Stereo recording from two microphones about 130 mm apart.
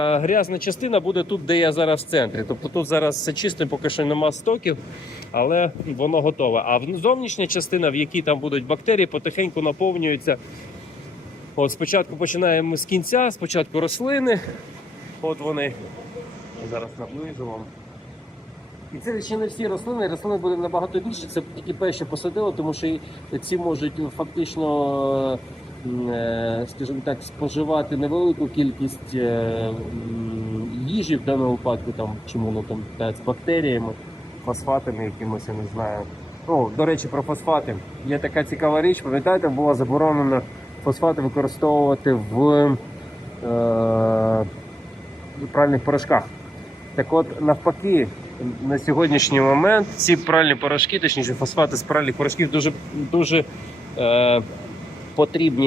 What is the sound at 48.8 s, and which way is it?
Speech, 25° left (ahead or behind).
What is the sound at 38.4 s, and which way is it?
Mantra, 10° left (ahead or behind).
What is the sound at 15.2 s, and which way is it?
Speech, 15° left (ahead or behind).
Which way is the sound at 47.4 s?
10° left (ahead or behind).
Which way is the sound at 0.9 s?
50° left (ahead or behind).